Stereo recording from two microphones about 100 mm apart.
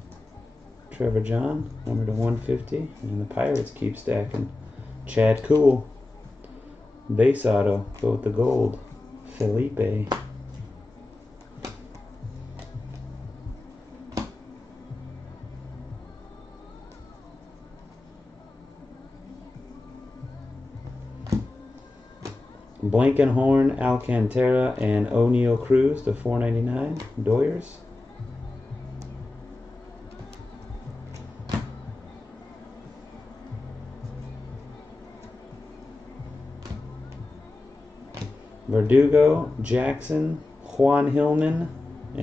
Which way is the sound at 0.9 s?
15° right (ahead or behind).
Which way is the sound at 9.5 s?
15° right (ahead or behind).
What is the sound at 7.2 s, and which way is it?
Speech, 15° right (ahead or behind).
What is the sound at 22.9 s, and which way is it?
Speech, 15° right (ahead or behind).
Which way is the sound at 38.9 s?
10° right (ahead or behind).